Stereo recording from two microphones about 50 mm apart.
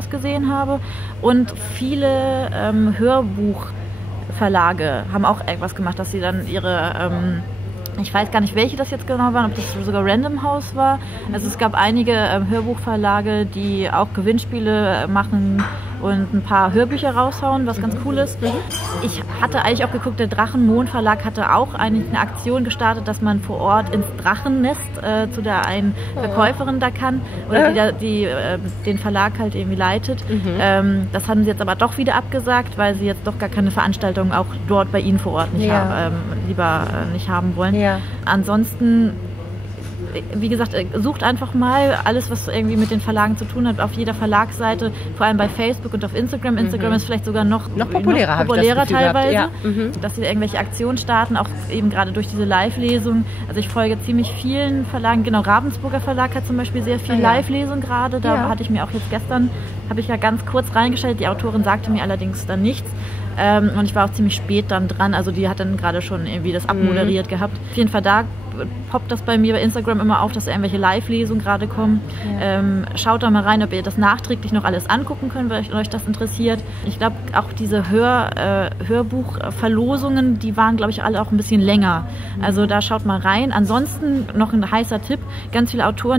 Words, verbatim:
gesehen habe. Und viele ähm, Hörbuchverlage haben auch etwas gemacht, dass sie dann ihre, ähm, ich weiß gar nicht, welche das jetzt genau waren, ob das sogar Random House war. Also es gab einige ähm, Hörbuchverlage, die auch Gewinnspiele machen und ein paar Hörbücher raushauen, was ganz cool ist. Ich hatte eigentlich auch geguckt, der Drachenmond Verlag hatte auch eigentlich eine Aktion gestartet, dass man vor Ort ins Drachennest äh, zu der einen Verkäuferin da kann oder die, da, die äh, den Verlag halt irgendwie leitet. Mhm. Ähm, das haben sie jetzt aber doch wieder abgesagt, weil sie jetzt doch gar keine Veranstaltung auch dort bei ihnen vor Ort nicht ja. haben, ähm, lieber äh, nicht haben wollen. Ja. Ansonsten, wie gesagt, sucht einfach mal alles, was irgendwie mit den Verlagen zu tun hat, auf jeder Verlagsseite, vor allem bei Facebook und auf Instagram. Instagram mhm. ist vielleicht sogar noch, noch populärer, noch populärer teilweise, ja. mhm. dass sie irgendwelche Aktionen starten, auch eben gerade durch diese Live-Lesung. Also ich folge ziemlich vielen Verlagen, genau, Ravensburger Verlag hat zum Beispiel sehr viel ja. Live-Lesung gerade, da ja. hatte ich mir auch jetzt gestern, habe ich ja ganz kurz reingestellt, die Autorin sagte mir allerdings dann nichts. Ähm, und ich war auch ziemlich spät dann dran, also die hat dann gerade schon irgendwie das abmoderiert mhm. gehabt. Auf jeden Fall da poppt das bei mir bei Instagram immer auf, dass irgendwelche Live-Lesungen gerade kommen. Ja. Ähm, schaut da mal rein, ob ihr das nachträglich noch alles angucken könnt, wenn euch, euch das interessiert. Ich glaube, auch diese Hör, äh, Hörbuchverlosungen, die waren, glaube ich, alle auch ein bisschen länger. Also da schaut mal rein. Ansonsten noch ein heißer Tipp, ganz viele Autoren,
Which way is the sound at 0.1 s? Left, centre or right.
Right.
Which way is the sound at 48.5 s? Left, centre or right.
Right.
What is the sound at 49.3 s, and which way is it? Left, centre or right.
Speech, left.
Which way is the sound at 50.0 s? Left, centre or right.
Right.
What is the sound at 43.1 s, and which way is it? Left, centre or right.
Speech, right.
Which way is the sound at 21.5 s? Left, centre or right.
Right.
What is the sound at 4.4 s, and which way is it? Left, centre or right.
A woman's voice, right.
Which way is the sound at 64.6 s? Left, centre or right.
Right.